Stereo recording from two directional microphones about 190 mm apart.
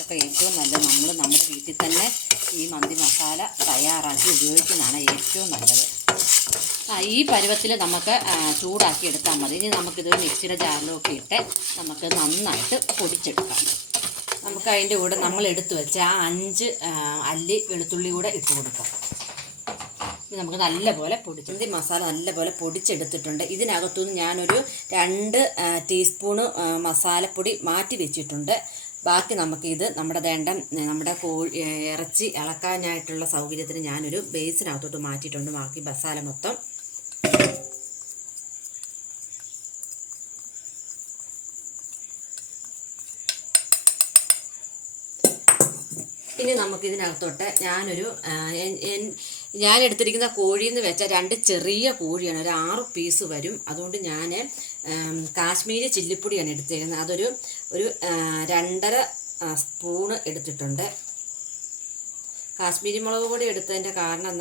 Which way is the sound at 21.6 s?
50° right (ahead or behind).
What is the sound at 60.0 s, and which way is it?
Speech, 50° right (ahead or behind).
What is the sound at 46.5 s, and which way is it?
Speech, 50° right (ahead or behind).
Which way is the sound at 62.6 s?
50° right (ahead or behind).